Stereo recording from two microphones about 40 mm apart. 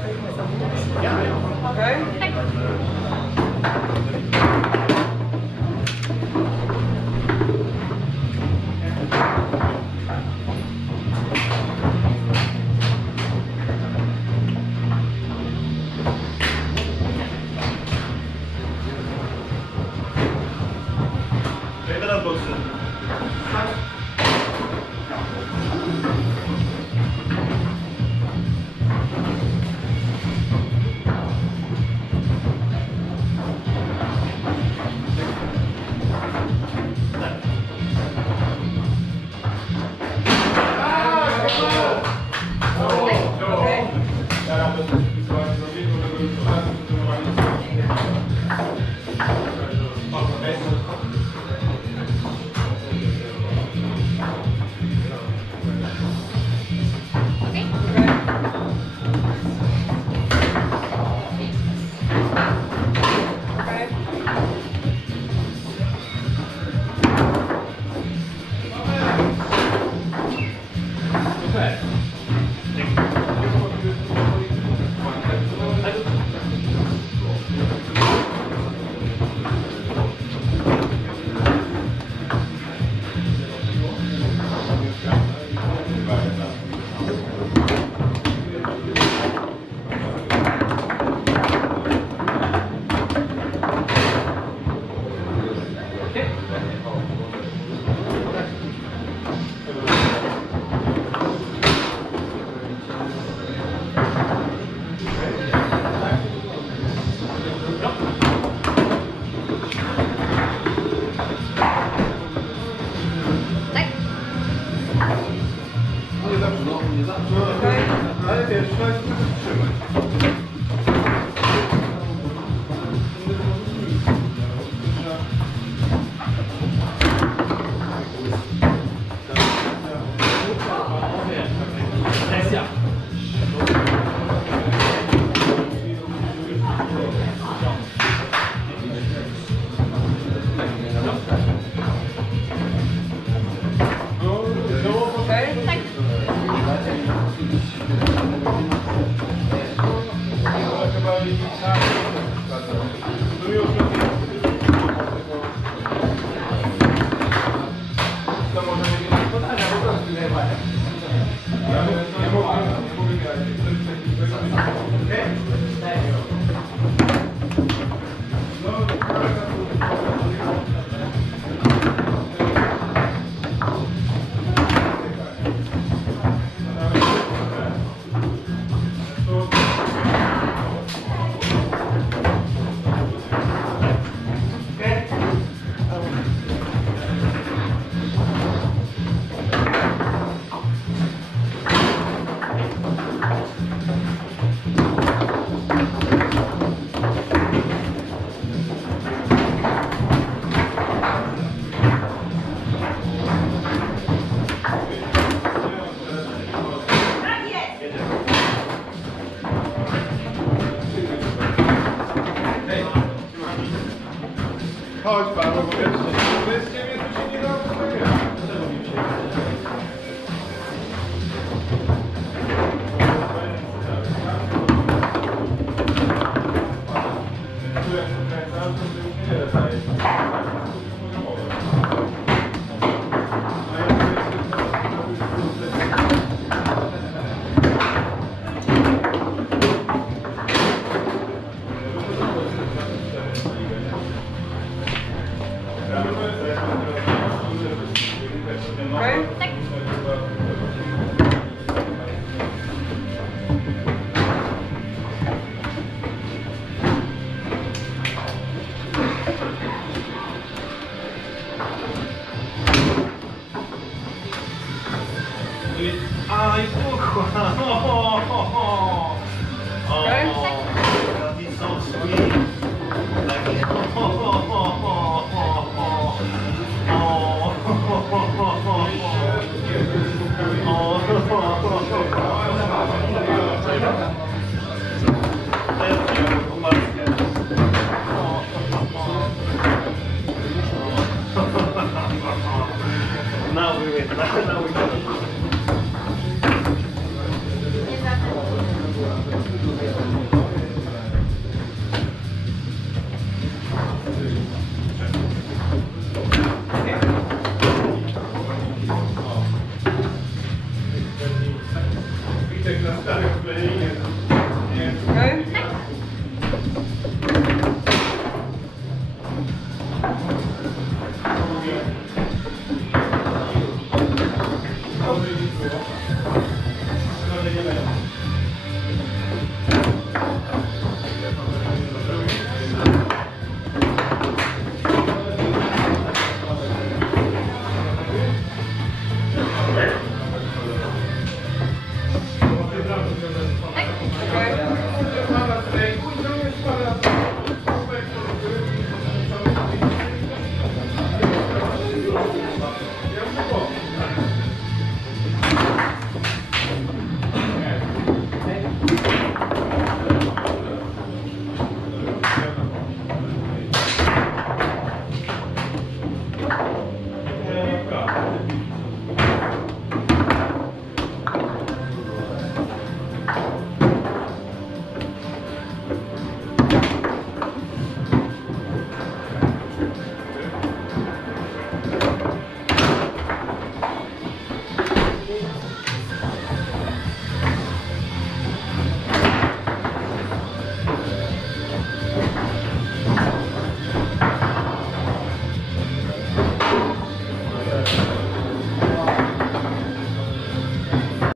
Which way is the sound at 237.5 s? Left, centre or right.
Left.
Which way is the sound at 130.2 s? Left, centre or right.
Left.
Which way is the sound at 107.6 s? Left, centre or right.
Centre.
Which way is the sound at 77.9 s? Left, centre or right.
Left.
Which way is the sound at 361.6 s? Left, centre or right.
Left.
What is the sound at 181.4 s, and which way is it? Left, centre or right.
Music, left.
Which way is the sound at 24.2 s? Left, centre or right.
Left.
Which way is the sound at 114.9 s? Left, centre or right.
Left.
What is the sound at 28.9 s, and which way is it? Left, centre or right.
Music, left.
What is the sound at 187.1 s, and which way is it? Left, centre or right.
Music, left.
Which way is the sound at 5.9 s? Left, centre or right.
Left.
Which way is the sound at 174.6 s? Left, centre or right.
Left.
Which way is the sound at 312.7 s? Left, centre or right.
Left.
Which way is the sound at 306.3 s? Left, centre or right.
Left.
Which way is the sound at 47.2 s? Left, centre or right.
Left.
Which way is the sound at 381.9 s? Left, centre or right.
Left.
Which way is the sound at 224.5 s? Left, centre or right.
Left.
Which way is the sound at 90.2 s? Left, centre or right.
Left.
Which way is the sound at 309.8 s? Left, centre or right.
Centre.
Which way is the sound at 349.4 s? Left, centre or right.
Left.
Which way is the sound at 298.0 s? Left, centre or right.
Left.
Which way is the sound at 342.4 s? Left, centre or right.
Left.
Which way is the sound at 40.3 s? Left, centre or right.
Left.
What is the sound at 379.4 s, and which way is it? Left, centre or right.
Train, left.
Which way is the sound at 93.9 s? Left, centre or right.
Left.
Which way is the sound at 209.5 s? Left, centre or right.
Left.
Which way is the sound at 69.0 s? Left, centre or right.
Left.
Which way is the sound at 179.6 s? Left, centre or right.
Left.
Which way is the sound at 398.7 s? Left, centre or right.
Left.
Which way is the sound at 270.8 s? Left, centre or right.
Left.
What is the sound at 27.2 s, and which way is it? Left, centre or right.
Music, left.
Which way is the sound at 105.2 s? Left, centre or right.
Left.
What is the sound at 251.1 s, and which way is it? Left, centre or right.
Music, left.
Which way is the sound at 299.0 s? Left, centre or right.
Centre.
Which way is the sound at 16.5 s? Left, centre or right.
Left.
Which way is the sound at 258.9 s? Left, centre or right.
Left.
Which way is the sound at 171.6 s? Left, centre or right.
Left.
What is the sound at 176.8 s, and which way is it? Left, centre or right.
Music, left.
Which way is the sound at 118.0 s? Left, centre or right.
Left.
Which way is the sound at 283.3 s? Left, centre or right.
Left.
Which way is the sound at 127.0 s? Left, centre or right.
Left.